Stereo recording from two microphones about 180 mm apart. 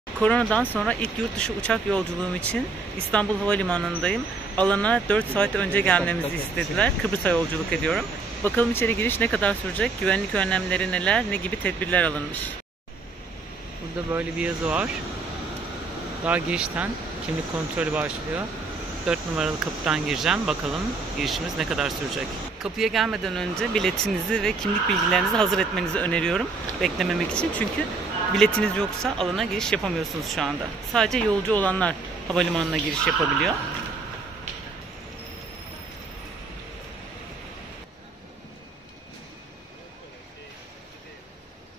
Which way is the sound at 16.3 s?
5° right (ahead or behind).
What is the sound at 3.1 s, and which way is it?
Speech, 5° left (ahead or behind).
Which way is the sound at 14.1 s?
10° right (ahead or behind).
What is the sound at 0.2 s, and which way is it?
Speech, 5° left (ahead or behind).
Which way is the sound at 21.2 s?
Centre (ahead or behind).